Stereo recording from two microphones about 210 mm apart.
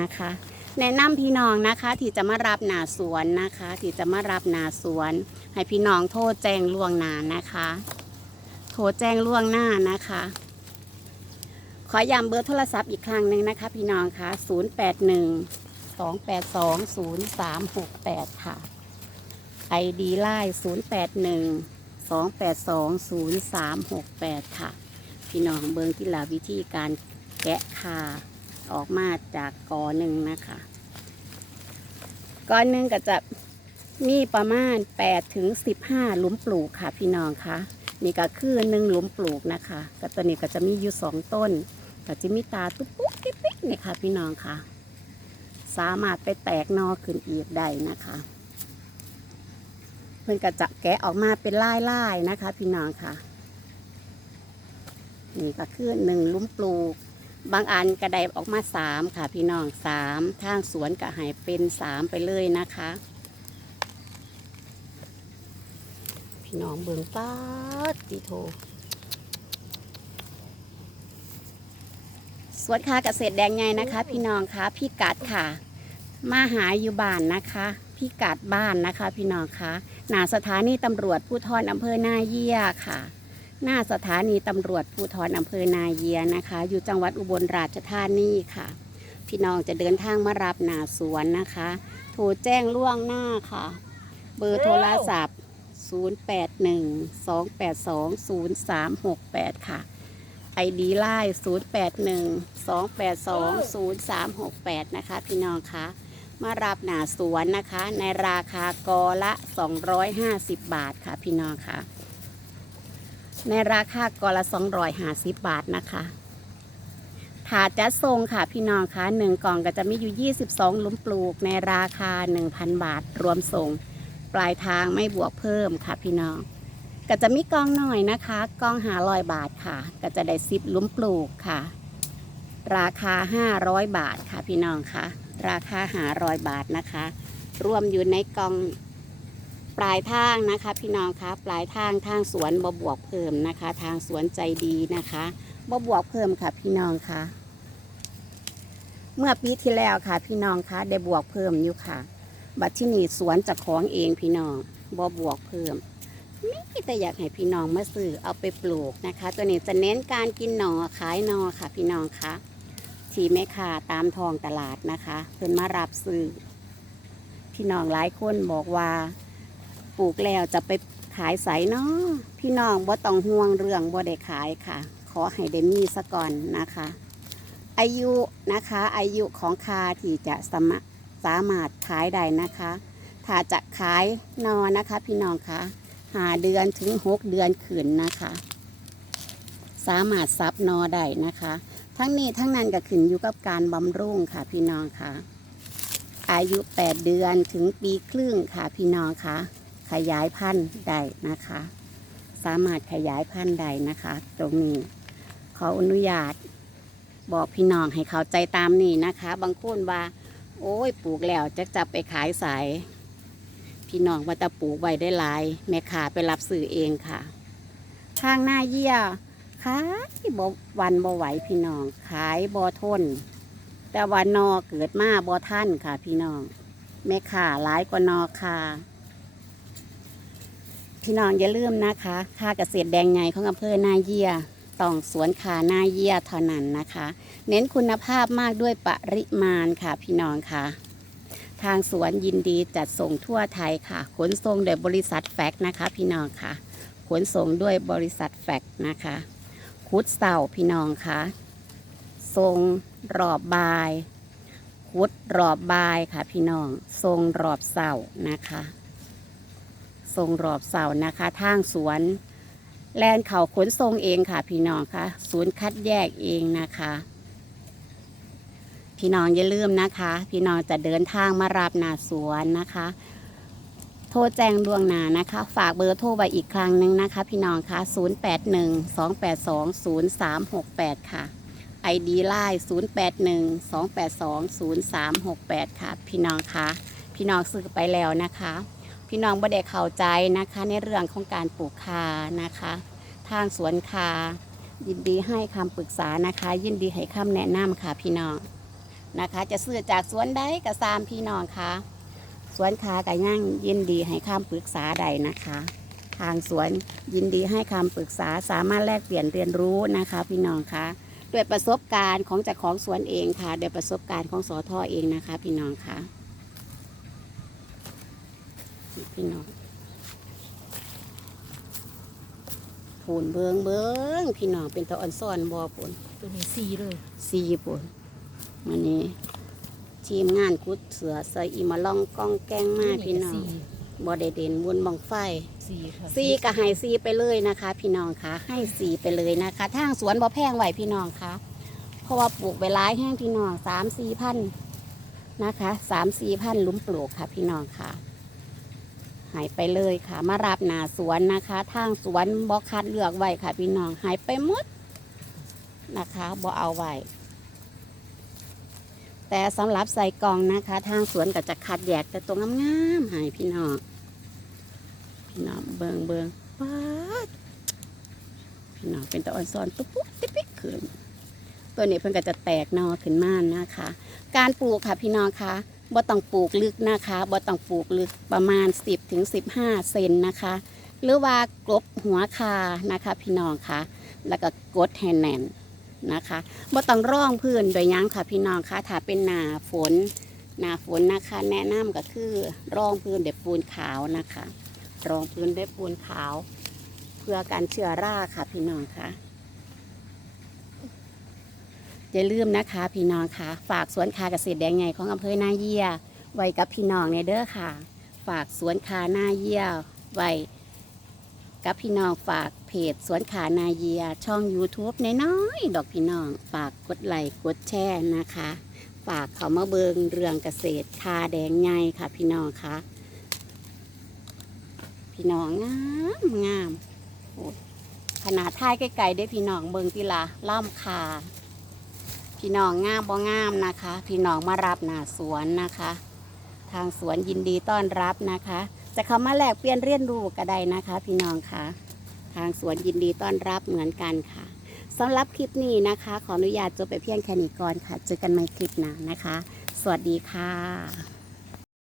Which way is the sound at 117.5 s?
5° right (ahead or behind).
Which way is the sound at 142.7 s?
5° right (ahead or behind).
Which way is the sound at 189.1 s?
Centre (ahead or behind).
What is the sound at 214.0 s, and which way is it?
Speech, centre (ahead or behind).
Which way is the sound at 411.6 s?
Centre (ahead or behind).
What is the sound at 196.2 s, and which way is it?
A woman's voice, 15° right (ahead or behind).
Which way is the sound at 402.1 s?
Centre (ahead or behind).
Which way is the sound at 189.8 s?
20° right (ahead or behind).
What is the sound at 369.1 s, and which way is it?
A woman's voice, centre (ahead or behind).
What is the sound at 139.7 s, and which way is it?
Speech, 5° right (ahead or behind).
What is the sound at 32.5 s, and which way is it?
Speech, 10° right (ahead or behind).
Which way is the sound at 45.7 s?
10° right (ahead or behind).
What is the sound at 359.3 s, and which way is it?
A woman's voice, centre (ahead or behind).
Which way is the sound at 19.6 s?
5° right (ahead or behind).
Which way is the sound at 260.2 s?
5° right (ahead or behind).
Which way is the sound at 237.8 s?
Centre (ahead or behind).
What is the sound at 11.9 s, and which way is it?
Speech, 5° right (ahead or behind).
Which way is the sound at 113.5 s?
5° right (ahead or behind).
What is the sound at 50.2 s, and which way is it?
Speech, 10° right (ahead or behind).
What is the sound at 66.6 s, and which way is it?
Speech, centre (ahead or behind).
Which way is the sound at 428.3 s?
5° right (ahead or behind).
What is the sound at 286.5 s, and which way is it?
Speech, 5° right (ahead or behind).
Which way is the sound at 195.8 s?
Centre (ahead or behind).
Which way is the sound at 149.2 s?
10° right (ahead or behind).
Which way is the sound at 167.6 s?
10° right (ahead or behind).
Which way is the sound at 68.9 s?
Centre (ahead or behind).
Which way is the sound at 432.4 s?
Centre (ahead or behind).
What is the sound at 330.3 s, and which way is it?
Speech, 5° right (ahead or behind).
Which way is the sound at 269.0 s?
5° right (ahead or behind).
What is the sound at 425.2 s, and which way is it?
Speech, 5° right (ahead or behind).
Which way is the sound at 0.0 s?
5° right (ahead or behind).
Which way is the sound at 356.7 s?
Centre (ahead or behind).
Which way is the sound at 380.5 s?
Centre (ahead or behind).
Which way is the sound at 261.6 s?
10° right (ahead or behind).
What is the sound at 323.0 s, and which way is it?
Speech, centre (ahead or behind).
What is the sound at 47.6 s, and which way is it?
Speech, 15° right (ahead or behind).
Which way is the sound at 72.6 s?
5° right (ahead or behind).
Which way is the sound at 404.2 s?
Centre (ahead or behind).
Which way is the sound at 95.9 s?
5° right (ahead or behind).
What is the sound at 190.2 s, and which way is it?
A woman's voice, 20° right (ahead or behind).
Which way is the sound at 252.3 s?
10° right (ahead or behind).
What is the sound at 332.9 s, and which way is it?
Speech, 10° right (ahead or behind).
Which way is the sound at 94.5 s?
35° right (ahead or behind).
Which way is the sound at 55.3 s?
15° right (ahead or behind).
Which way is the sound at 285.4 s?
5° right (ahead or behind).